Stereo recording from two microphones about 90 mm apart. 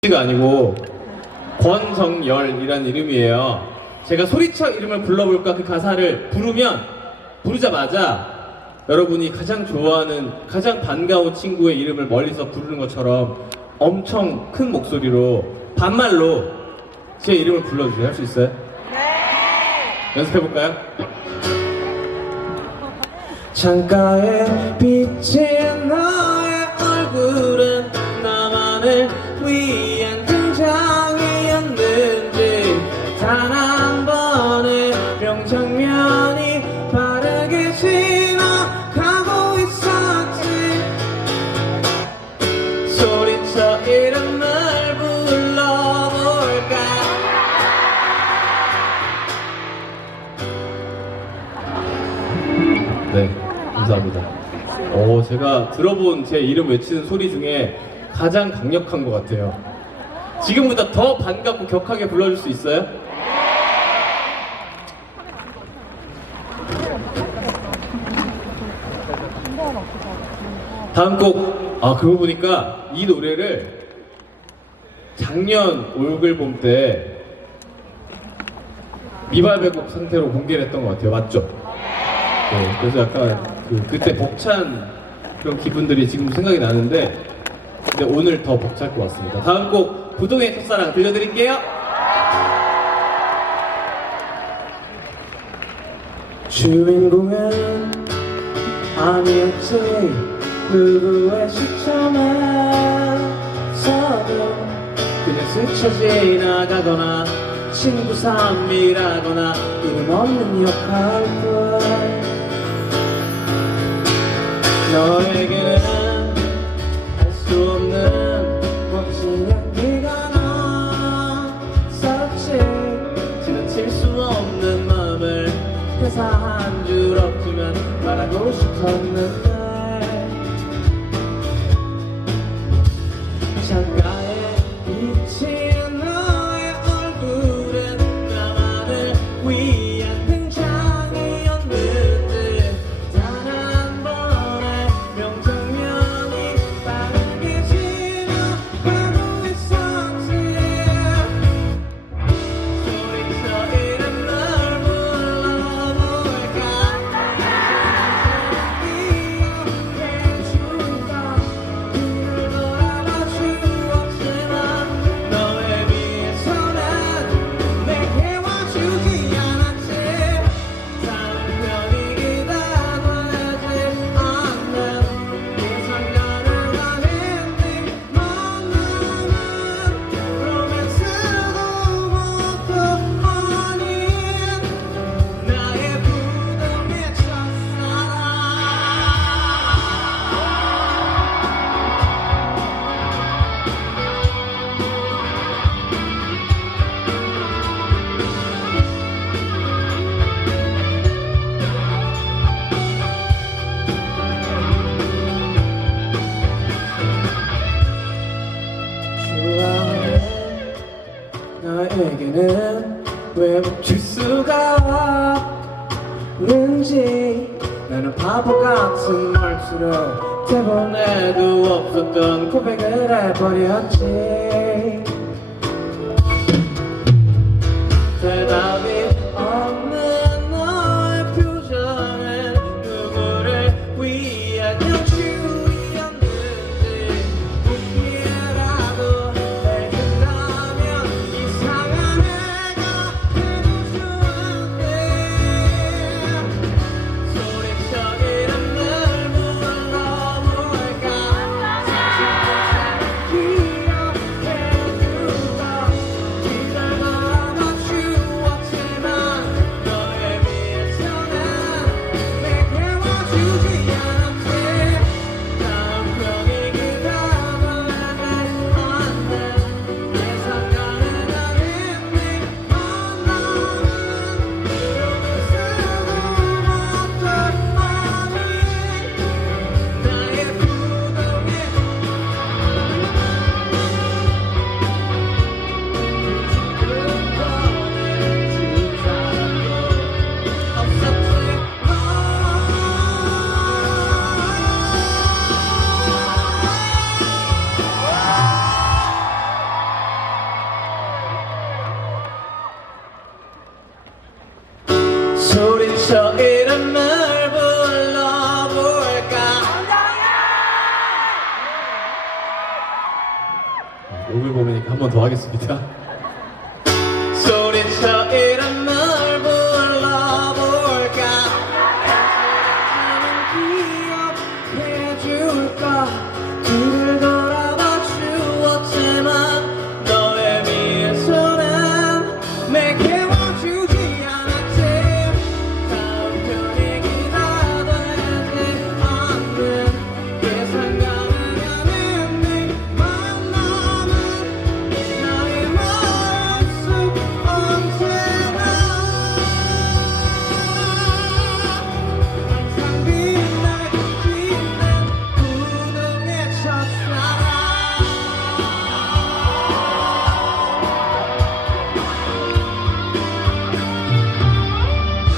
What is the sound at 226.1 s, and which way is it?
Music, 20° left (ahead or behind).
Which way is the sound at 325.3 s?
20° left (ahead or behind).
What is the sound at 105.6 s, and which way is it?
Music, 15° left (ahead or behind).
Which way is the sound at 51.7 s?
20° right (ahead or behind).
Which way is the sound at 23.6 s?
20° left (ahead or behind).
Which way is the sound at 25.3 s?
20° left (ahead or behind).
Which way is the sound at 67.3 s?
25° left (ahead or behind).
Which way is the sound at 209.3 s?
20° left (ahead or behind).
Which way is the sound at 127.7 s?
20° left (ahead or behind).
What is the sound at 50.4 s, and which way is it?
Music, 20° left (ahead or behind).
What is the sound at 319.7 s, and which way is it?
Music, 20° left (ahead or behind).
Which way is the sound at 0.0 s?
20° left (ahead or behind).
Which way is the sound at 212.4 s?
15° left (ahead or behind).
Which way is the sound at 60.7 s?
15° left (ahead or behind).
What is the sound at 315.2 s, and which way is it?
A man's voice, 25° left (ahead or behind).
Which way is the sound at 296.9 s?
20° left (ahead or behind).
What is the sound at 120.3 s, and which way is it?
Music, 20° left (ahead or behind).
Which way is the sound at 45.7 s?
20° left (ahead or behind).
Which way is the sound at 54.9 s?
20° left (ahead or behind).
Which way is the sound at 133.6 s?
20° left (ahead or behind).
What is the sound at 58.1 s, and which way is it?
A man's voice, 20° left (ahead or behind).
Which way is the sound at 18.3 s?
20° left (ahead or behind).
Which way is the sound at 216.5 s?
15° left (ahead or behind).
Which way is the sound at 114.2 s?
20° left (ahead or behind).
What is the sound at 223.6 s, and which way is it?
Music, 15° left (ahead or behind).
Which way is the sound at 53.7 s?
30° left (ahead or behind).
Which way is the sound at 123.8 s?
20° left (ahead or behind).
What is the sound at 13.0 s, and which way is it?
A man's voice, 20° left (ahead or behind).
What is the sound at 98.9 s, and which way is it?
Music, 20° left (ahead or behind).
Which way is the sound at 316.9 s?
20° left (ahead or behind).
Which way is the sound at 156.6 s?
20° left (ahead or behind).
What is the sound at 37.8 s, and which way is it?
Music, 15° left (ahead or behind).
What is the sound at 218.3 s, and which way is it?
Music, 20° left (ahead or behind).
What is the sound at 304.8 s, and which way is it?
Music, 25° left (ahead or behind).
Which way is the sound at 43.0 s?
20° left (ahead or behind).